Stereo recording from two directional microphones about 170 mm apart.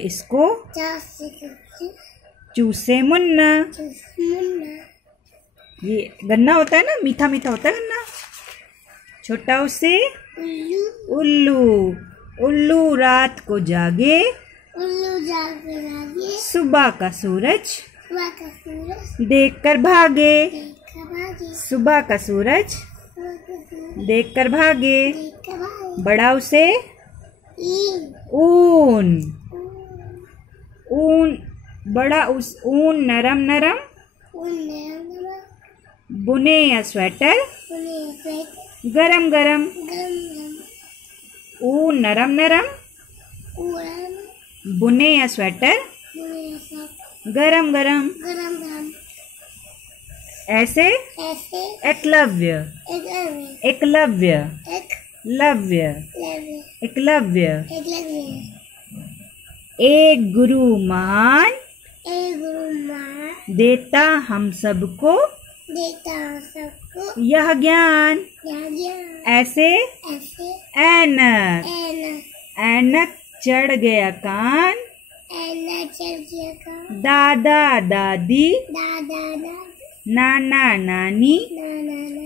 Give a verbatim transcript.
इसको चूसे मुन्ना। ये गन्ना होता है ना, मीठा मीठा होता है गन्ना। छोटा उसे उल्लू। उल्लू रात को जागे, उल्लू जागे जागे सुबह का सूरज, सुबह का सूरज देखकर भागे, देखकर भागे सुबह का सूरज देखकर भागे। बड़ा उसे ऊन। ऊन बड़ा उस ऊन नरम नरम बुने या स्वेटर, गरम गरम। ऊन नरम नरम बुने या स्वेटर, गरम गरम। ऐसे एकलव्य, एकलव्य, लव्य, एकलव्य। एक गुरु महान, एक गुरु महान देता हम सबको, देता हम सबको यह ज्ञान, यह ज्ञान। ऐसे ऐनक, ऐनक चढ़ गया कान, ऐनक चढ़ गया कान। दादा दादी, दादा दादी नाना नानी, नाना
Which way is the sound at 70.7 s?
20° right (ahead or behind).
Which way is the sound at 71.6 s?
35° right (ahead or behind).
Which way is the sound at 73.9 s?
20° right (ahead or behind).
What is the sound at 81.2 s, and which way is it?
Speech, 25° right (ahead or behind).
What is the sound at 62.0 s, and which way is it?
Child singing, 30° right (ahead or behind).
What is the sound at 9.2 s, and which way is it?
Speech, 15° right (ahead or behind).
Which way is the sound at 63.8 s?
20° right (ahead or behind).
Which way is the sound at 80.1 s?
15° right (ahead or behind).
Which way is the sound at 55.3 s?
5° right (ahead or behind).